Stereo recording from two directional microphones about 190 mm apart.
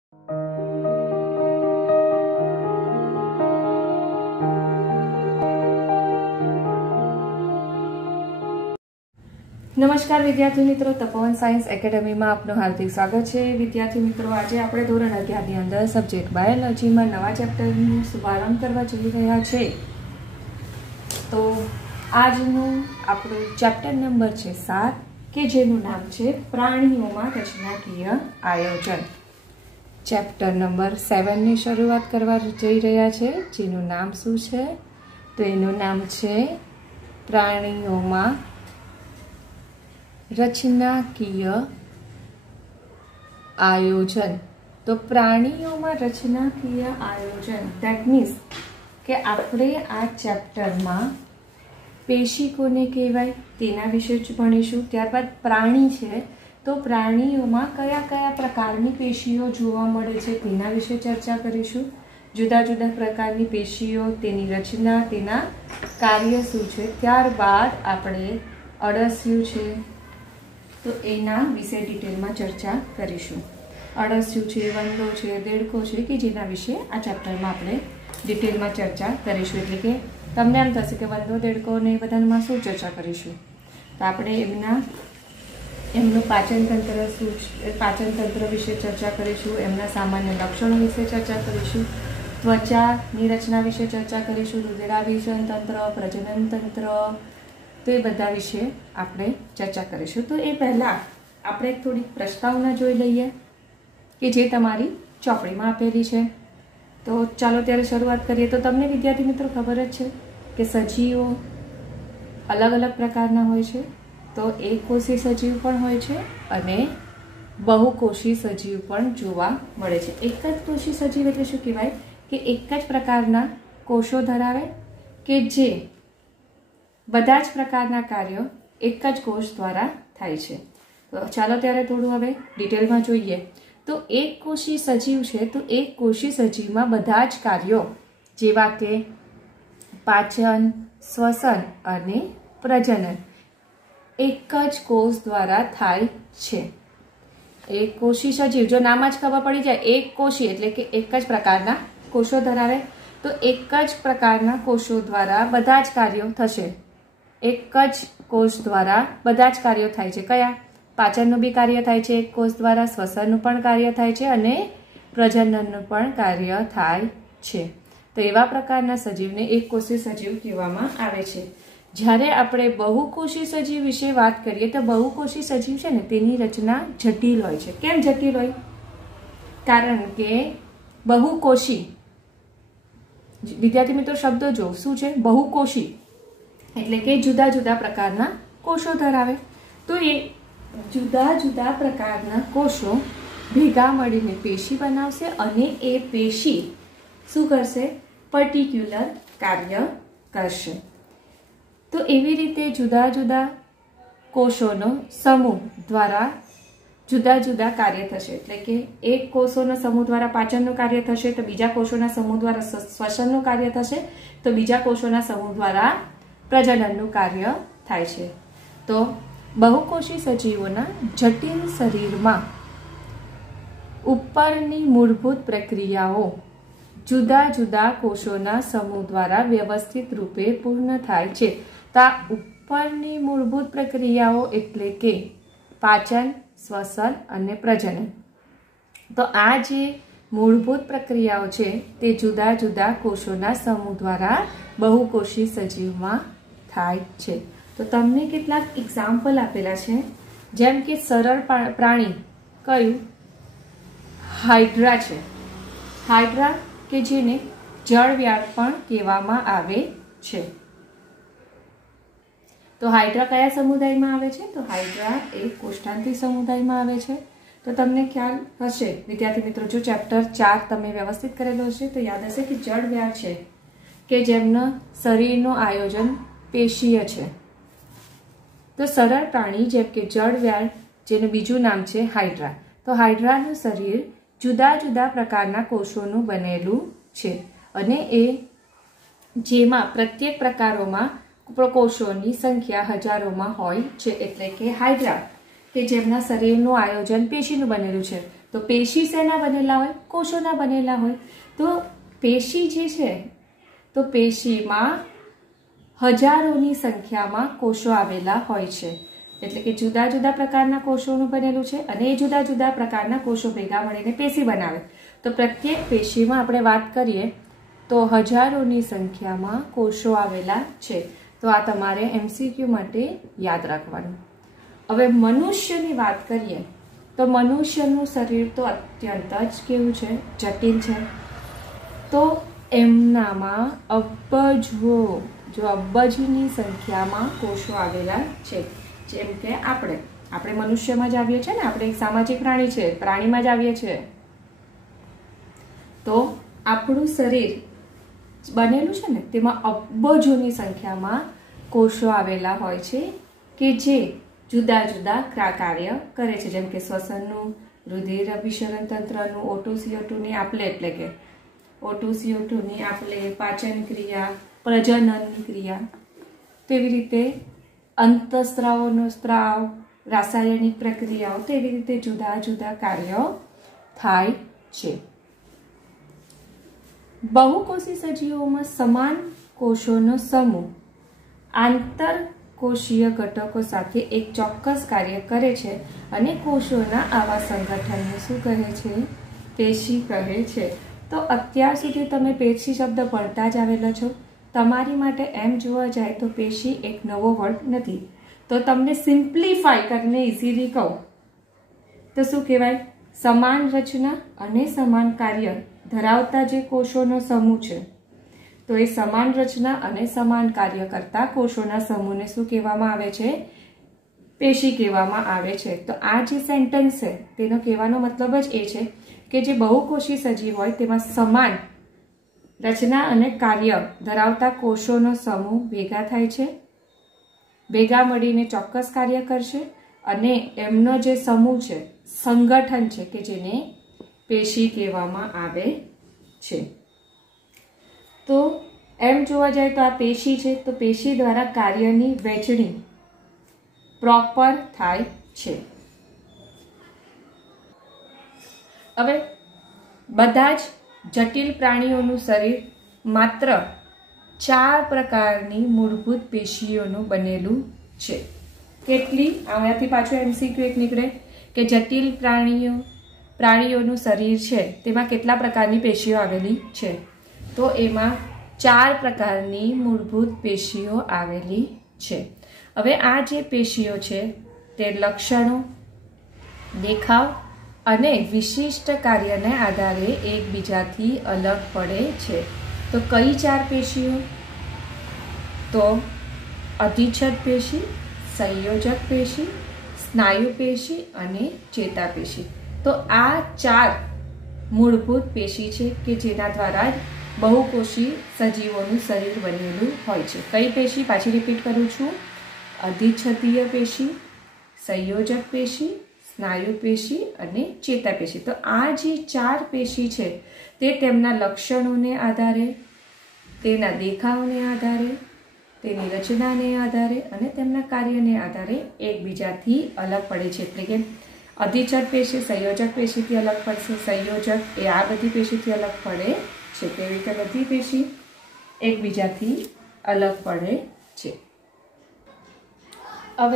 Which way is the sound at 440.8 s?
15° right (ahead or behind).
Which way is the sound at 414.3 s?
10° right (ahead or behind).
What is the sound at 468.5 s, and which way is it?
A woman's voice, 20° right (ahead or behind).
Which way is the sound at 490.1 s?
20° right (ahead or behind).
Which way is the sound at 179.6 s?
10° right (ahead or behind).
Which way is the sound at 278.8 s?
20° right (ahead or behind).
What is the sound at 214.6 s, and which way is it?
A woman's voice, 10° right (ahead or behind).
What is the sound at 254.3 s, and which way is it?
A woman's voice, 25° right (ahead or behind).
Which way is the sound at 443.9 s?
15° right (ahead or behind).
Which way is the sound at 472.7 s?
25° right (ahead or behind).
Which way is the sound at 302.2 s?
15° right (ahead or behind).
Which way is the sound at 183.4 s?
20° right (ahead or behind).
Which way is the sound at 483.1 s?
20° right (ahead or behind).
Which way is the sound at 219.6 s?
20° right (ahead or behind).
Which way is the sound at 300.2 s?
15° right (ahead or behind).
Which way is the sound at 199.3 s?
15° right (ahead or behind).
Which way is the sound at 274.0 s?
15° right (ahead or behind).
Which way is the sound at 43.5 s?
20° right (ahead or behind).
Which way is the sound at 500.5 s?
20° right (ahead or behind).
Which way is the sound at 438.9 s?
15° right (ahead or behind).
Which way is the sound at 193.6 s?
15° right (ahead or behind).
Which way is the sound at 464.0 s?
15° right (ahead or behind).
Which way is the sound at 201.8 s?
15° right (ahead or behind).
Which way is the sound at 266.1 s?
20° right (ahead or behind).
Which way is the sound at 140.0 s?
15° right (ahead or behind).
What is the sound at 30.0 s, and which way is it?
A woman's voice, 20° right (ahead or behind).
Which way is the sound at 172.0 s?
25° right (ahead or behind).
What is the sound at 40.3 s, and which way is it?
A woman's voice, 20° right (ahead or behind).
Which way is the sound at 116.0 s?
30° right (ahead or behind).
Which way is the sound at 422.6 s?
10° right (ahead or behind).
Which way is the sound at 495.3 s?
20° right (ahead or behind).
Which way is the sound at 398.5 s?
15° right (ahead or behind).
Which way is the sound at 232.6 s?
15° right (ahead or behind).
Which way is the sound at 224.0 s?
20° right (ahead or behind).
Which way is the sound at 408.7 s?
15° right (ahead or behind).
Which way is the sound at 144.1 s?
20° right (ahead or behind).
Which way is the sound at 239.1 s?
15° right (ahead or behind).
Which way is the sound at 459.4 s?
15° right (ahead or behind).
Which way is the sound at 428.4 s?
15° right (ahead or behind).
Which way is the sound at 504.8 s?
20° right (ahead or behind).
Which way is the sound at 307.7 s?
15° right (ahead or behind).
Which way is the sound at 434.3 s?
15° right (ahead or behind).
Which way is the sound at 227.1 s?
15° right (ahead or behind).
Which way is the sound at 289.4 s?
25° right (ahead or behind).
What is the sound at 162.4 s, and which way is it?
A woman's voice, 15° right (ahead or behind).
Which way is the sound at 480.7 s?
20° right (ahead or behind).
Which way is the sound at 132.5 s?
15° right (ahead or behind).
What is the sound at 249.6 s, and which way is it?
A woman's voice, 15° right (ahead or behind).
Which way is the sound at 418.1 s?
20° right (ahead or behind).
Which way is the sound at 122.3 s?
10° right (ahead or behind).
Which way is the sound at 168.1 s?
15° right (ahead or behind).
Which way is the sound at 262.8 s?
20° right (ahead or behind).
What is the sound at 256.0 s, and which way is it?
A woman's voice, 15° right (ahead or behind).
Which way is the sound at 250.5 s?
25° right (ahead or behind).